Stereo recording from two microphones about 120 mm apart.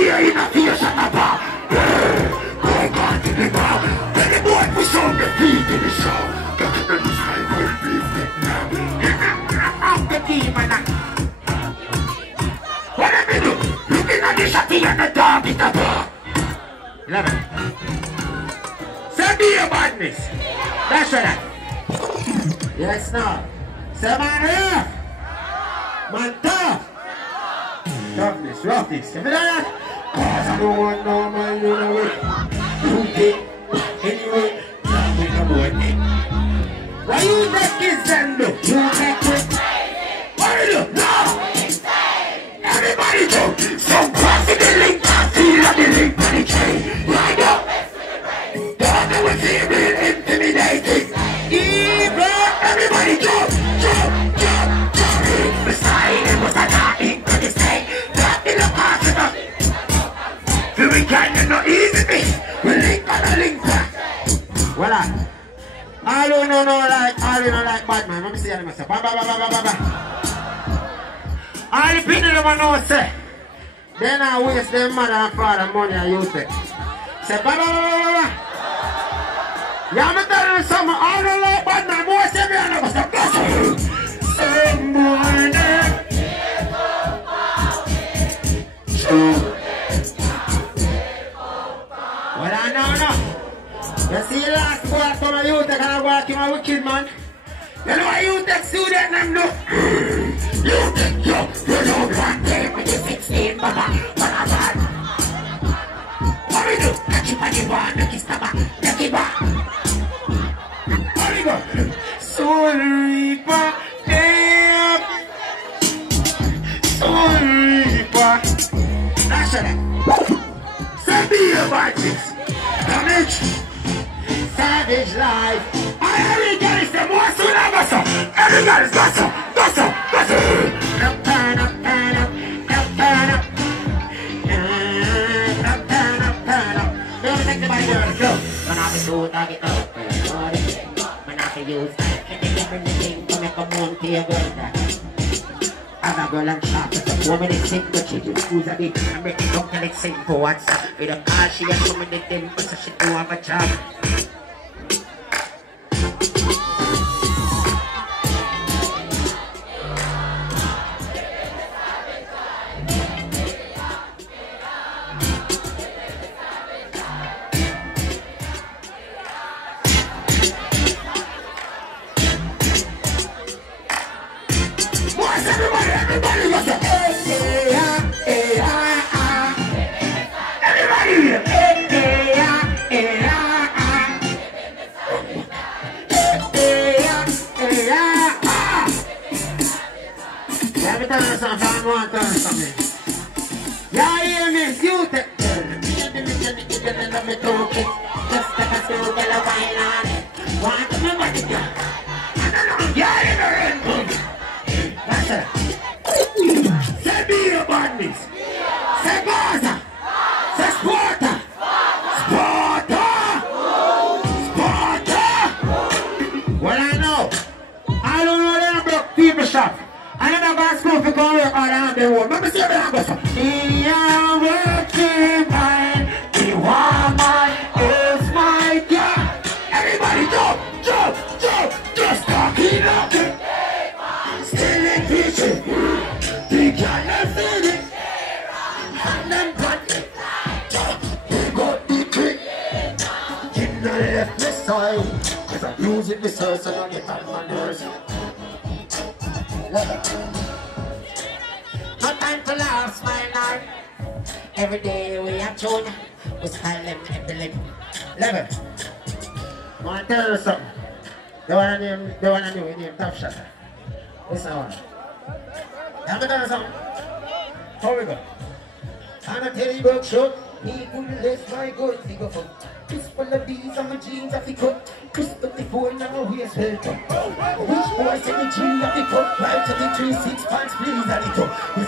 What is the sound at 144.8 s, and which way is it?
Music, 20° right (ahead or behind).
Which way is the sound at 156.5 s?
45° right (ahead or behind).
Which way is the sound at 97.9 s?
5° right (ahead or behind).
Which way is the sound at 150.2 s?
30° right (ahead or behind).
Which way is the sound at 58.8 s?
15° right (ahead or behind).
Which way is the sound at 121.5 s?
10° right (ahead or behind).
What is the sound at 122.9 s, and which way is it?
Speech, 25° right (ahead or behind).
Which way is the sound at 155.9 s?
5° right (ahead or behind).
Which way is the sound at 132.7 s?
15° right (ahead or behind).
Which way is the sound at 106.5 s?
Centre (ahead or behind).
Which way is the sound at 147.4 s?
Centre (ahead or behind).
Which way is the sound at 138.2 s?
15° right (ahead or behind).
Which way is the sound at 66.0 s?
Centre (ahead or behind).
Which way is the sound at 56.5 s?
15° right (ahead or behind).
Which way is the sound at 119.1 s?
15° right (ahead or behind).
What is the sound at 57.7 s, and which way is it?
Music, 5° left (ahead or behind).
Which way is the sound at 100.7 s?
5° right (ahead or behind).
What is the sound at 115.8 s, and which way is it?
Music, 35° right (ahead or behind).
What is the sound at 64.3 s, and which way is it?
Music, 5° right (ahead or behind).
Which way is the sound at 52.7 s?
20° right (ahead or behind).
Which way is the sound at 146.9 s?
30° right (ahead or behind).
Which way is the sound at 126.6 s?
15° right (ahead or behind).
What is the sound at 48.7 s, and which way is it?
Music, centre (ahead or behind).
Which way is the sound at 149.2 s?
15° right (ahead or behind).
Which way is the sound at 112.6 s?
15° right (ahead or behind).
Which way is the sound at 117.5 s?
40° right (ahead or behind).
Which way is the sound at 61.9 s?
Centre (ahead or behind).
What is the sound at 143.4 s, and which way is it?
Speech, 25° right (ahead or behind).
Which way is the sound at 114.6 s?
25° right (ahead or behind).